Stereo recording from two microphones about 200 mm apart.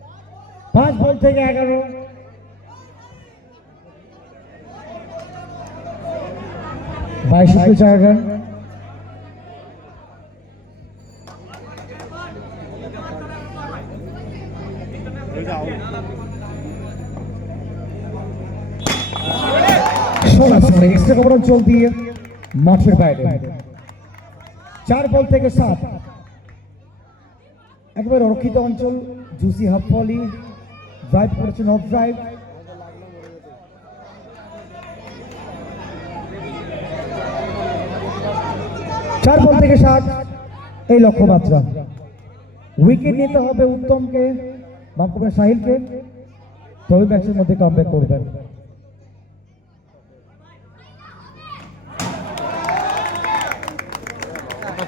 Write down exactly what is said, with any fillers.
পাঁচ বল থেকে এগারো। বাইশ চার রান। এক্সট্রা কভার চলতি মাঠের বাইরে। চার বল থেকে সাত। একেবারে অরক্ষিত অঞ্চল। জুসি হাফ ভলি ড্রাইভ করেছেন, অফ ড্রাইভ। চার বল থেকে সাত এই লক্ষ্যমাত্রা। উইকেট নিতে হবে উত্তমকে, বামকুমের সাহিলকে, তবে ম্যাচের মধ্যে কামব্যাক করবেন।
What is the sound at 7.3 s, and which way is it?
A man's voice, 55° left (ahead or behind).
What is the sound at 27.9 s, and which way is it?
A man's voice, 50° left (ahead or behind).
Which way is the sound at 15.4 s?
15° left (ahead or behind).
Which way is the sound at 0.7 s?
50° left (ahead or behind).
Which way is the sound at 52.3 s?
40° left (ahead or behind).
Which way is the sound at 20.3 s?
55° left (ahead or behind).